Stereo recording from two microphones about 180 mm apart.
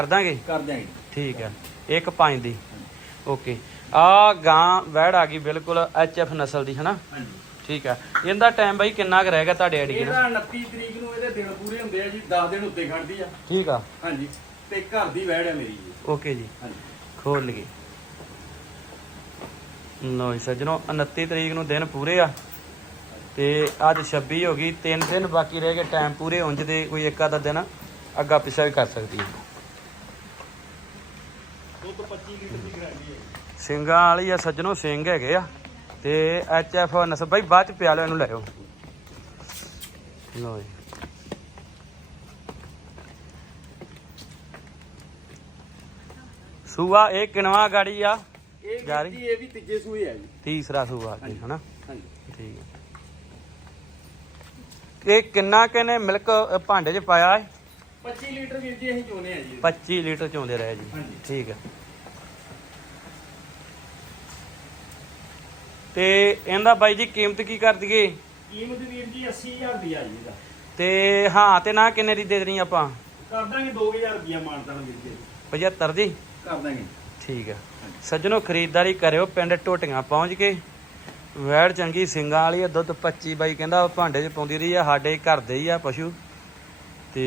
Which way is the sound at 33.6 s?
15° left (ahead or behind).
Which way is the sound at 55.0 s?
15° left (ahead or behind).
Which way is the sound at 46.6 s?
15° left (ahead or behind).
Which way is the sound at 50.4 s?
15° left (ahead or behind).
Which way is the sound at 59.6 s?
15° left (ahead or behind).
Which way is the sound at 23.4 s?
10° left (ahead or behind).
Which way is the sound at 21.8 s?
10° left (ahead or behind).